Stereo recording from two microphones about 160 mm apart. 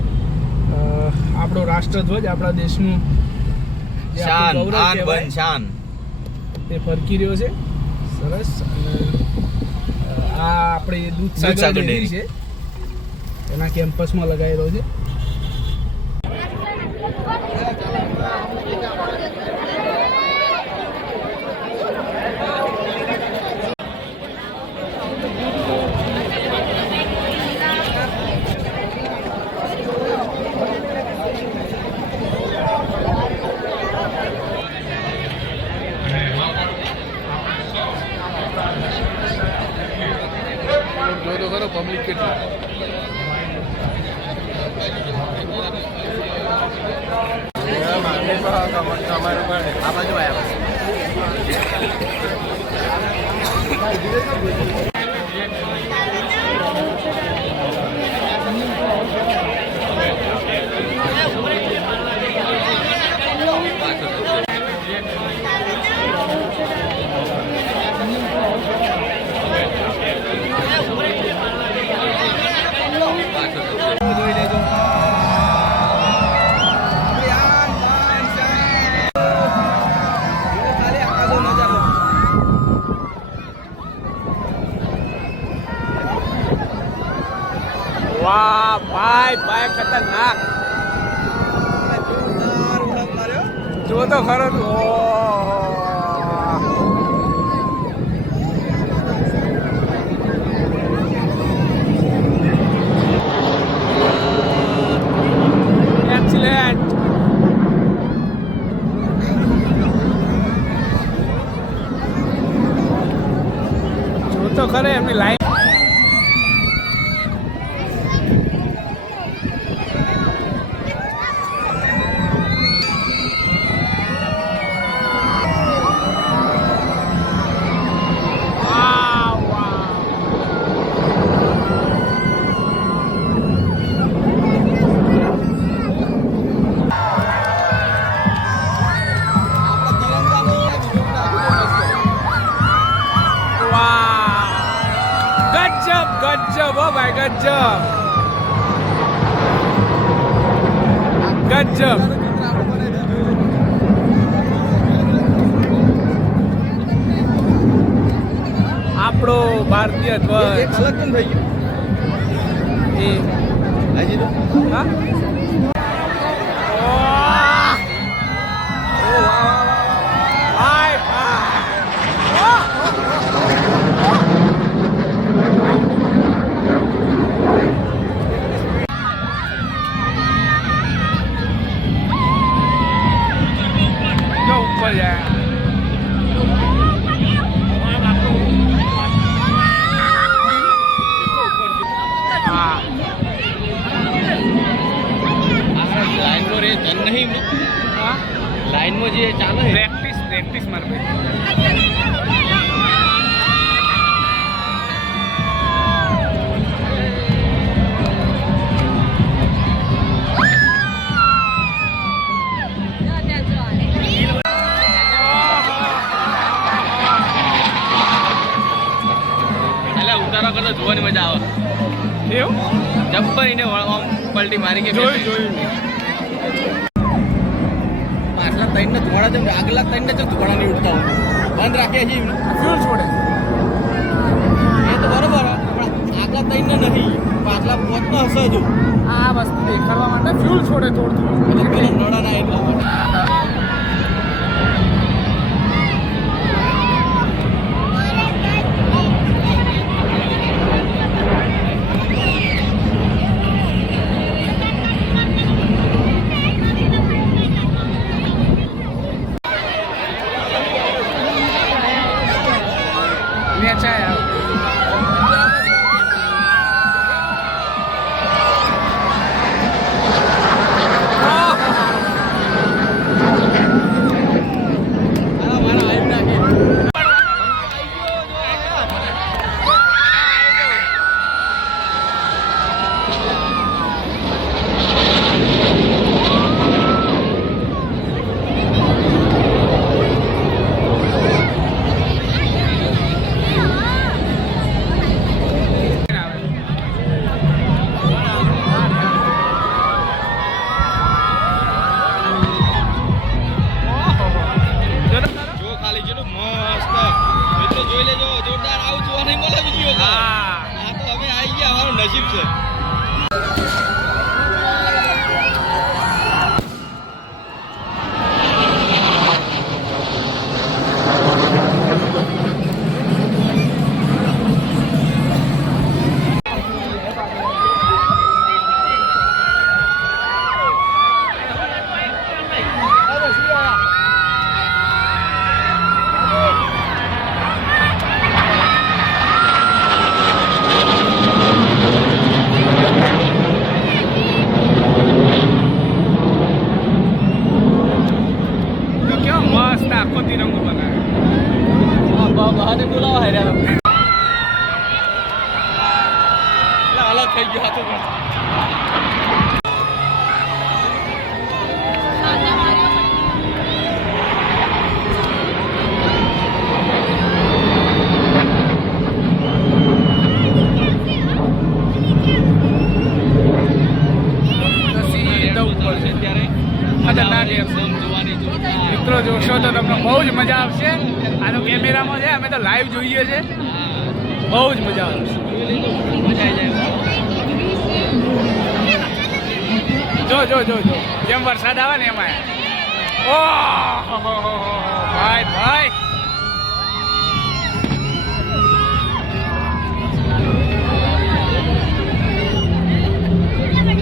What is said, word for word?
આપણો રાષ્ટ્રધ્વજ આપણા દેશનું શાન આન બન શાન તે ફરકી રહ્યો છે. સરસ. અને આ આપણે દૂધસાગર ડેરી છે એના કેમ્પસમાં લગાવેલો છે. જો તો ખરો પબ્લિક કેટલી આ બાજુ આવ્યા. વાહ ભાઈ ભાઈ ખતરનાક જો તો ખરો તું. એક્સલેન્ટ. જો તો ખરે એમની લાઈન ગજબ હો ભાઈ ગજબ ગજબ. આપણો ભારતીય ધ્વજ થઈ ગયું. હા લાઈન માં જે ચાલે પ્રેક્ટિસ પ્રેક્ટિસ મારે ઉતારો કરતો જોવાની મજા આવે એવું જબ્બર એને આમ પલટી મારી કે જોઈ જોઈ પાછલા ત્રણ ને ધોળા છે આગલા ત્રણ ને ધોળા નહીં ઉડતા બંધ રાખ્યા છે ફ્યુલ છોડે એ તો બરોબર પણ આગલા ત્રણ ને નથી પાછલા પોત તો હશે જ આ વસ્તુ દેખાડવા માટે ફ્યુલ છોડે થોડું થોડું પેલા નડા ના એટલા માટે નસીબ છે અલગ થઈ ગયો હતો મિત્રો જોશો તો તમને બહુ જ મજા આવશે આનો કેમેરામાં છે અમે તો લાઈવ જોઈએ છે બહુ જ મજા આવશે જો જો જો જો જેમ વરસાદ આવે ને એમાં ઓહો ભાઈ ભાઈ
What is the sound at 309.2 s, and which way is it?
Music, 90° left.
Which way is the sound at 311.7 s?
90° left.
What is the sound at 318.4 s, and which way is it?
Vehicle, 40° right (ahead or behind).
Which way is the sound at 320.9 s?
20° right (ahead or behind).